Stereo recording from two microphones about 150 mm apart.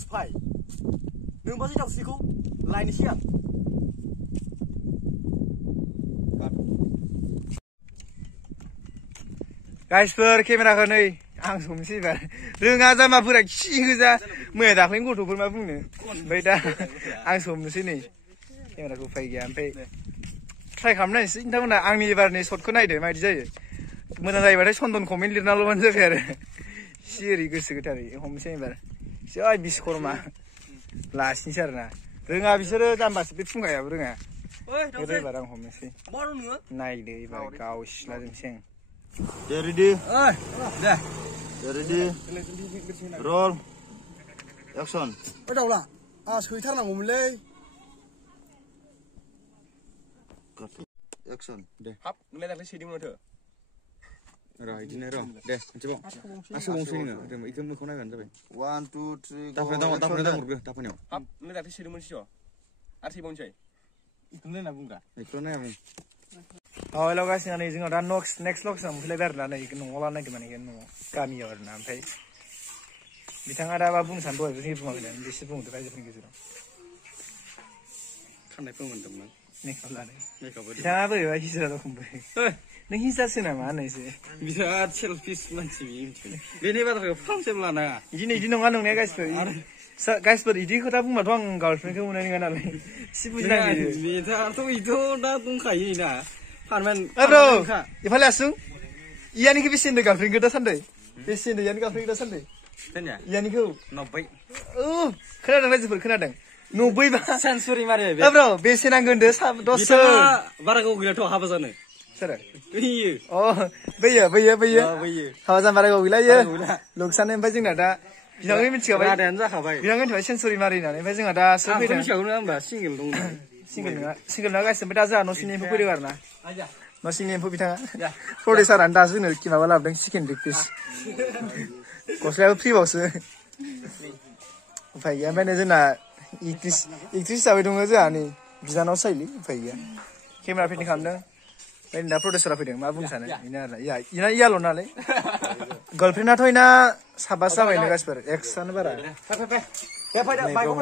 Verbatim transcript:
Phải. Đừng bao giờ trong xí cũng lại đi xem. Guysफोर केमेराखौ नै आं हमनोसै एबार रोङा जामाफोरा खि गोजा मैया दाख्लैनि गथ'फोर मा बुंनो ओमफ्राय दा आं हमनोसै नै केमेराखौ उफाय गैया ओमफ्राय ट्राइ खालामनायसै नोंथांमोना आंनि एबारनि शटखौ नायदो माबायदि जायो मोजां जायोबाथाय सन्दन कमेन्ट लिरनाल'बानो जाबाय आरो एसे ओरै गोसो गोथारै हमनोसै एबार जै बिश्वकर्मा लासिनोसै आरोना रोङा बिसोरो जाम्बासो बे फुंगायाबो रोङा एबार आं हमनोसै नायदो एबार गाव सिलाजोंसै आं They're ready. Oi, dah. They're ready. Roll. Action. Oi, dah lah. Ah, sekali thar nak mulai. Action. Deh. Hap, mulai dah lagi mana tu? Right, ini roll. Deh, cuba. Asal bong sini ni. Deh, ikut muka nak kan tapi. One, two, three. Tak pernah, tak pernah murga, tak pernah. Hap, mulai dah lagi mana sih? Arti bong cai. Ikut mana bunga? Ikut mana bung? Oh, hello guys, ini juga ada next next vlog sama mulai berna nih, nongol nih gimana kan, nong kami orang nampai. Di tengah ada apa pun sampai itu sih pun ada, di situ pun tu aja pun gitu. Kan apa pun teman. Nih kalau ada. Di tengah apa ya, hisap tu kumpai. Nih hisap sih nama nih sih. Bisa selfie macam ini. Ini baru film sebelah Ini ini nongan nongnya guys tu. Guys, but ini kita pun macam girlfriend kita mana ni kan ada. Siapa jangan gitu. Bisa tu itu dah tu kaya ina. Farman. Eh bro, ini langsung. Iya ni kita sih dengan girlfriend kita sendiri. Kita sih dengan girlfriend kita sendiri. Tanya. Iya ni kau. Nobai. Oh, kenapa dah sebut kenapa dah? Nobai bah. Sensori mari. Eh bro, besi nanggun deh sab dosa. Kita barak kau gila tu apa sana? Sera. Iya. Oh, bayar, bayar, bayar. Bayar. Apa sana barak kau gila ya? Loksan yang pasti nada. Bilang ini macam apa? Ada yang tak apa? Bilang ini macam sensori mari nana. Pasti ada. Ah, kau mesti aku nampak single dong. Single, single naga sampai dah zaman nasi ni pun boleh warna. Aja. Nasi ni pun kita. Kalau saya anda sih ni kita malah beng chicken leg piece. Kau selalu free box. Faham ya? Mana jenak iktis iktis sampai dong aja ni. Bisa nau saya li. Faham ya? Kamera pilih kamera. Ini dah produser pilih. Maafun sana. Ini ada. Ya, ini iya lona le. Girlfriend atau ina sahabat sama ini guys ber. Eksan berah. Pepe pepe. Pepe dah.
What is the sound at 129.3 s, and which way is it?
Speech, 15° right (ahead or behind).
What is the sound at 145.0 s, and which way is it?
Speech, 30° right (ahead or behind).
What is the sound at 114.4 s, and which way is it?
Speech, 35° right (ahead or behind).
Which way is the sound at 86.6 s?
30° right (ahead or behind).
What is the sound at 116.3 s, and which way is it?
Speech, 40° right (ahead or behind).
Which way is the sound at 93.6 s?
45° right (ahead or behind).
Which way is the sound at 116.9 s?
10° right (ahead or behind).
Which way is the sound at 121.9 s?
30° right (ahead or behind).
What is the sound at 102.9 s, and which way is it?
A man's voice, 15° right (ahead or behind).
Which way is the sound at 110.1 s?
45° right (ahead or behind).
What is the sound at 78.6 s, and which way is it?
Speech, 25° right (ahead or behind).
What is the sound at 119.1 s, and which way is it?
Speech, 25° right (ahead or behind).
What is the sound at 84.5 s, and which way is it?
A man's voice, 40° right (ahead or behind).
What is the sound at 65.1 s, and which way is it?
Speech, 90° right.